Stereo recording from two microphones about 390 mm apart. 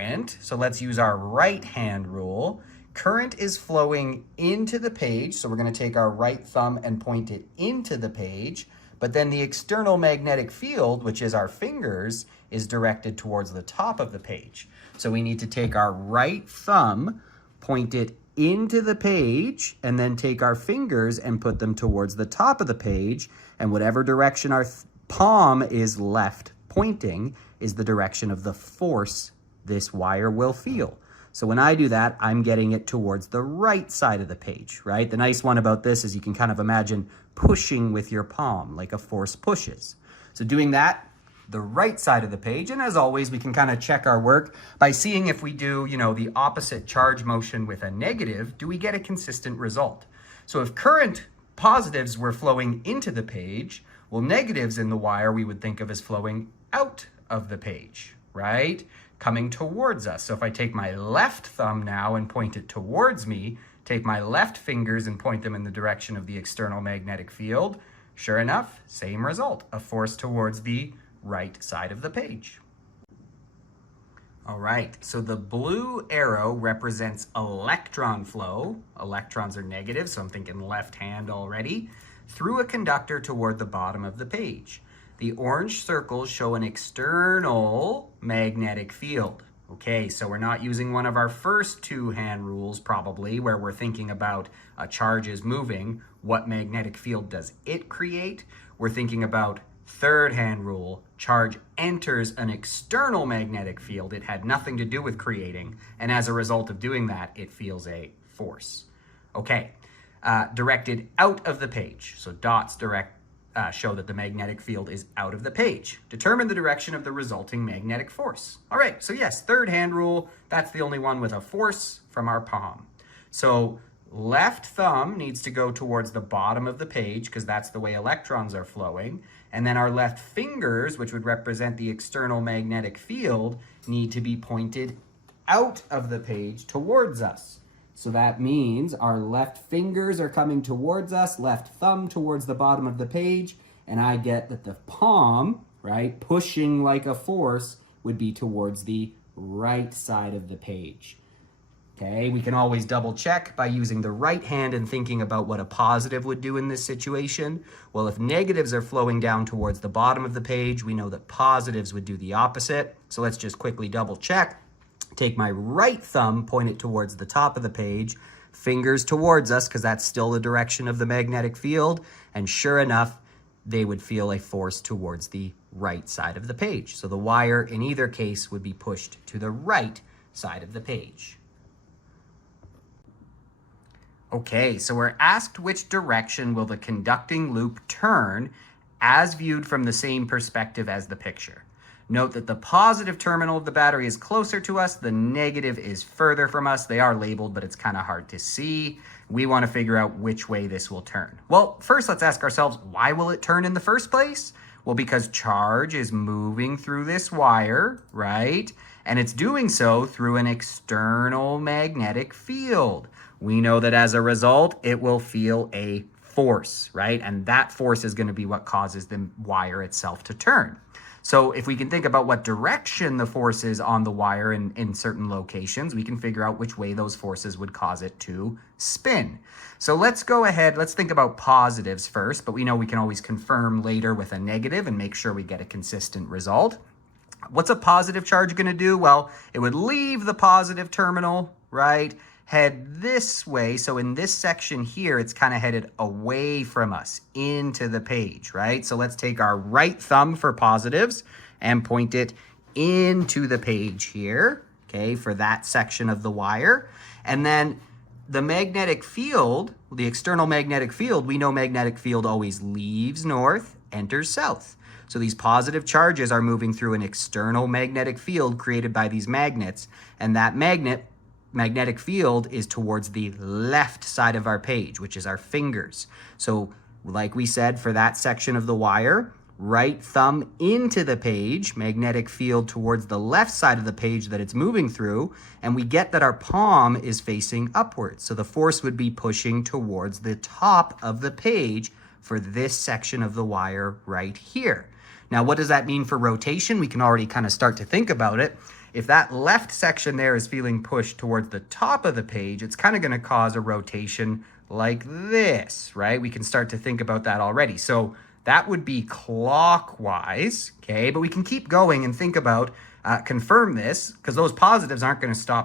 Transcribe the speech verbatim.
So let's use our right hand rule. Current is flowing into the page, so we're going to take our right thumb and point it into the page, but then the external magnetic field, which is our fingers, is directed towards the top of the page. So we need to take our right thumb, point it into the page, and then take our fingers and put them towards the top of the page, and whatever direction our palm is left pointing is the direction of the force this wire will feel. So when I do that, I'm getting it towards the right side of the page, right? The nice one about this is you can kind of imagine pushing with your palm, like a force pushes. So doing that, the right side of the page, and as always, we can kind of check our work by seeing if we do, you know, the opposite charge motion with a negative, do we get a consistent result? So if current positives were flowing into the page, well, negatives in the wire we would think of as flowing out of the page, right? Coming towards us. So if I take my left thumb now and point it towards me, take my left fingers and point them in the direction of the external magnetic field, sure enough, same result, a force towards the right side of the page. All right, so the blue arrow represents electron flow. Electrons are negative, so I'm thinking left hand already, through a conductor toward the bottom of the page. The orange circles show an external magnetic field. Okay, so we're not using one of our first two hand rules probably, where we're thinking about a charge is moving, what magnetic field does it create? We're thinking about third hand rule, charge enters an external magnetic field it had nothing to do with creating, and as a result of doing that, it feels a force. Okay, uh, directed out of the page, so dots direct Uh, show that the magnetic field is out of the page. Determine the direction of the resulting magnetic force. All right, so yes, third hand rule, that's the only one with a force from our palm. So left thumb needs to go towards the bottom of the page because that's the way electrons are flowing. And then our left fingers, which would represent the external magnetic field, need to be pointed out of the page towards us. So that means our left fingers are coming towards us, left thumb towards the bottom of the page, and I get that the palm, right, pushing like a force would be towards the right side of the page. Okay, we can always double check by using the right hand and thinking about what a positive would do in this situation. Well, if negatives are flowing down towards the bottom of the page, we know that positives would do the opposite. So let's just quickly double check. Take my right thumb, point it towards the top of the page, fingers towards us because that's still the direction of the magnetic field, and sure enough, they would feel a force towards the right side of the page. So the wire in either case would be pushed to the right side of the page. Okay, so we're asked which direction will the conducting loop turn as viewed from the same perspective as the picture. Note that the positive terminal of the battery is closer to us, the negative is further from us. They are labeled, but it's kind of hard to see. We want to figure out which way this will turn. Well, first let's ask ourselves, why will it turn in the first place? Well, because charge is moving through this wire, right? And it's doing so through an external magnetic field. We know that as a result, it will feel a force, right? And that force is going to be what causes the wire itself to turn. So if we can think about what direction the force is on the wire in, in certain locations, we can figure out which way those forces would cause it to spin. So let's go ahead, let's think about positives first, but we know we can always confirm later with a negative and make sure we get a consistent result. What's a positive charge going to do? Well, it would leave the positive terminal, right? Head this way. So in this section here, it's kind of headed away from us into the page, right? So let's take our right thumb for positives and point it into the page here, okay, for that section of the wire. And then the magnetic field, the external magnetic field, we know magnetic field always leaves north, enters south. So these positive charges are moving through an external magnetic field created by these magnets, and that magnet magnetic field is towards the left side of our page, which is our fingers. So like we said, for that section of the wire, right thumb into the page, magnetic field towards the left side of the page that it's moving through, and we get that our palm is facing upwards. So the force would be pushing towards the top of the page for this section of the wire right here. Now, what does that mean for rotation? We can already kind of start to think about it. If that left section there is feeling pushed towards the top of the page, it's kind of going to cause a rotation like this, right? We can start to think about that already. So that would be clockwise, okay? But we can keep going and think about, uh, confirm this, because those positives aren't going to stop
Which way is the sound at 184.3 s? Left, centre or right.
Centre.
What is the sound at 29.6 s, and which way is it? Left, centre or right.
Speech, centre.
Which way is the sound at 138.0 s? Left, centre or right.
Centre.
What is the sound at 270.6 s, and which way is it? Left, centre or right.
Speech, centre.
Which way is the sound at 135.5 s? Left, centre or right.
Centre.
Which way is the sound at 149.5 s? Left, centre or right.
Centre.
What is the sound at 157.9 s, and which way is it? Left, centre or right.
Speech, centre.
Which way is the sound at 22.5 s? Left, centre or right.
Centre.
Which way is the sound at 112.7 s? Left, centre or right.
Centre.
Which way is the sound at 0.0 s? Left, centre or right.
Centre.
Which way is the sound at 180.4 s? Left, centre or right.
Centre.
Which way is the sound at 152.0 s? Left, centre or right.
Centre.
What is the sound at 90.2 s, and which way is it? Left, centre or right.
Speech, centre.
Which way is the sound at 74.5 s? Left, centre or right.
Centre.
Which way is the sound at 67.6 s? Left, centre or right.
Centre.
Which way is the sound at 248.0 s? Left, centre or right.
Centre.